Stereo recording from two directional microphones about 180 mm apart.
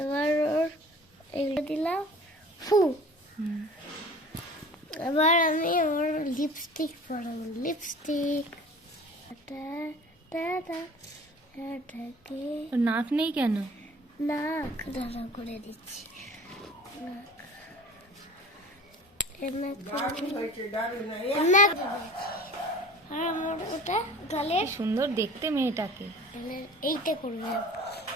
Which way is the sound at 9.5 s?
10° left (ahead or behind).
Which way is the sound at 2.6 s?
20° left (ahead or behind).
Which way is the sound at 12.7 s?
10° right (ahead or behind).